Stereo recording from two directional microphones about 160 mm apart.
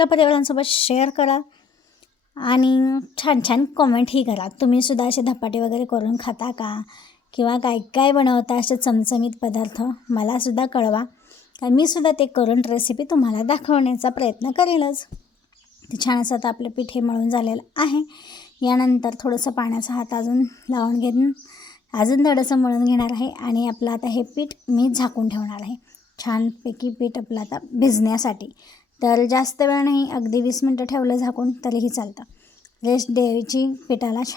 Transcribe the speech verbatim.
परिवारांसोबत share करा आणि छान छान कमेंटही करा. तुम्हीसुद्धा असे धपाटे वगैरे करून खाता का किंवा काय काय बनवता असे चमचमीत पदार्थ मलासुद्धा कळवा. मी सुद्धा ते करून रेसिपी तुम्हाला दाखवण्याचा प्रयत्न करेलच. ते छान असं आता आपलं पीठ हे मळून झालेलं आहे. यानंतर थोडंसं पाण्याचा हात अजून लावून घेऊन अजून थोडंसं मळून घेणार आहे आणि आपलं आता हे पीठ मी झाकून ठेवणार आहे छानपैकी पीठ आपलं आता भिजण्यासाठी. तर जास्त वेळ नाही, अगदी वीस मिनटं ठेवलं झाकून तरीही चालतं. रेस्ट द्यायची पिठाला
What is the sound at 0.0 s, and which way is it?
A woman's voice, 35° left (ahead or behind).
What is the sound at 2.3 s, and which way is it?
A woman's voice, 30° left (ahead or behind).